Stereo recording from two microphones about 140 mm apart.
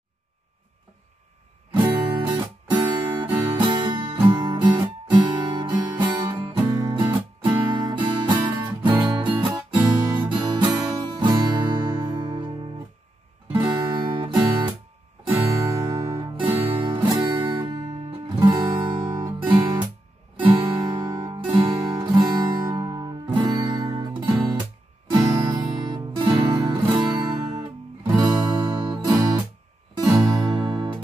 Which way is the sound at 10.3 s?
35° right (ahead or behind).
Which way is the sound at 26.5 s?
35° right (ahead or behind).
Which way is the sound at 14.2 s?
35° right (ahead or behind).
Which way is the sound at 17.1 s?
30° right (ahead or behind).